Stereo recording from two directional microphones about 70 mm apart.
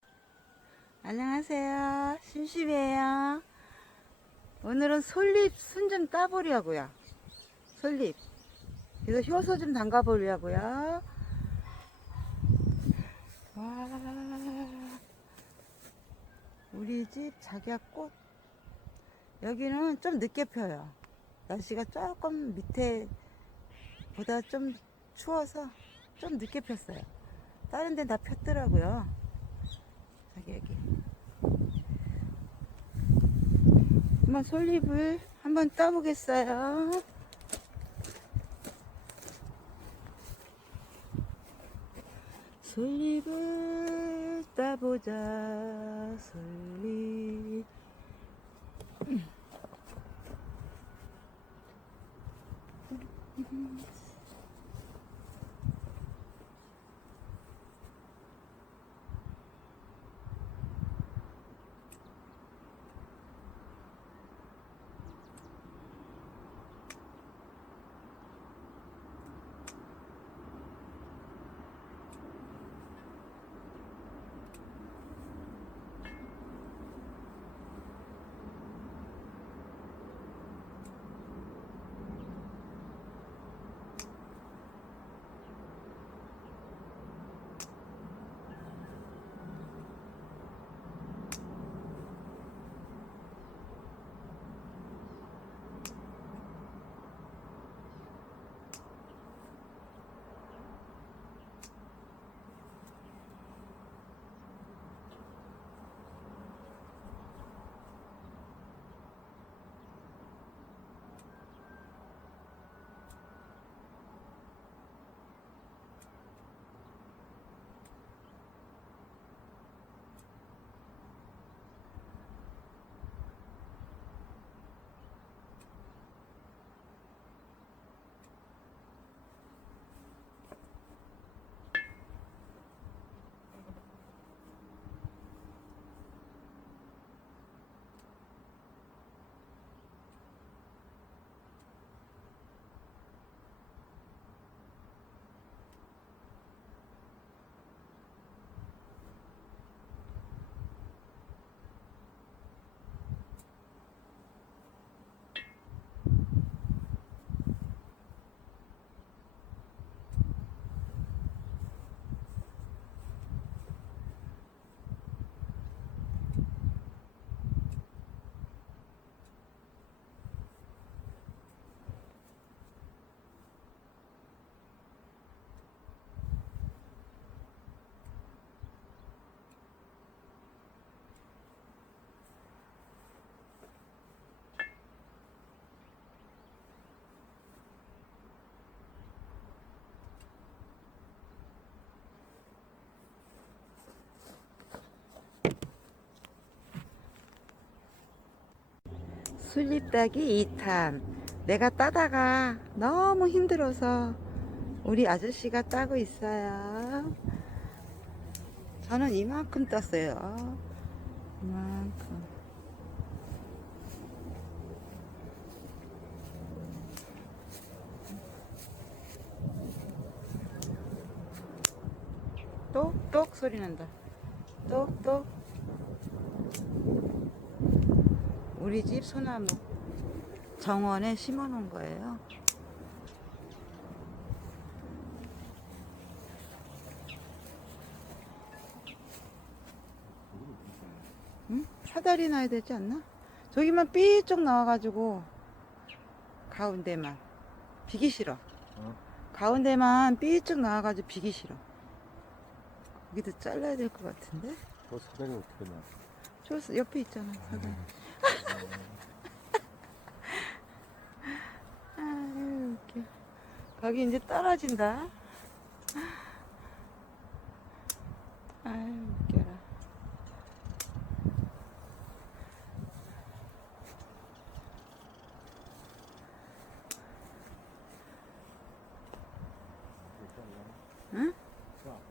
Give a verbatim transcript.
안녕하세요. 심심해요. 오늘은 솔잎 순 좀 따보려고요. 솔잎. 그래서 효소 좀 담가 보려고요. 와, 우리 집 작약꽃. 여기는 좀 늦게 펴요. 날씨가 조금 밑에 보다 좀 추워서 좀 늦게 폈어요. 다른 데는 다 폈더라고요. 여기 여기 한번 솔잎을 한번 따보겠어요. 솔잎을 따보자. 솔잎 솔잎 따기 이 탄. 내가 따다가 너무 힘들어서 우리 아저씨가 따고 있어요. 저는 이만큼 땄어요. 이만큼. 똑똑 소리 난다. 똑똑. 우리 집 소나무 정원에 심어 놓은 거예요. 응? 사다리 놔야 되지 않나? 저기만 삐쭉 나와가지고 가운데만 비기 싫어. 어? 가운데만 삐쭉 나와가지고 비기 싫어. 여기도 잘라야 될 것 같은데? 저 사다리 어떻게 놔? 저 옆에 있잖아, 사다리. 아유, 웃겨. 거기 이제 떨어진다. 아유, 웃겨라. 응?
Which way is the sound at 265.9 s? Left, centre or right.
Centre.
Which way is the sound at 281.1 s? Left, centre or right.
Centre.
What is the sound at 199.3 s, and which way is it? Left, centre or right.
A woman's voice, centre.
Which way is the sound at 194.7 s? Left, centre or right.
Right.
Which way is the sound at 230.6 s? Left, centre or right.
Centre.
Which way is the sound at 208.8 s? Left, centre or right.
Centre.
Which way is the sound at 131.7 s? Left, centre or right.
Right.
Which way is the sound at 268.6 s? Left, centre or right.
Centre.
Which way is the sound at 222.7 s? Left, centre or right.
Centre.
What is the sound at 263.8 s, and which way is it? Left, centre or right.
Speech, centre.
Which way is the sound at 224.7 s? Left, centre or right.
Centre.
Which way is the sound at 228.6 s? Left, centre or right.
Centre.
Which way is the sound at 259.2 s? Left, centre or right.
Centre.